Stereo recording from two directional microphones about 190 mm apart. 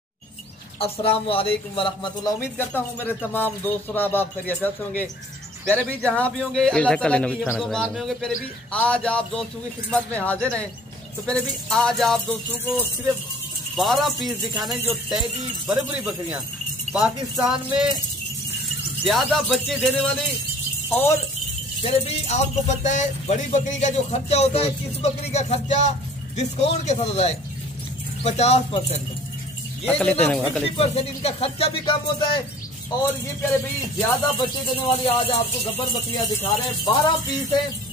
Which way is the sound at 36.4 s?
20° left (ahead or behind).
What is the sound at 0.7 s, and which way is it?
Speech, 30° left (ahead or behind).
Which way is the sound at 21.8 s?
35° left (ahead or behind).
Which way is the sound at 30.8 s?
30° left (ahead or behind).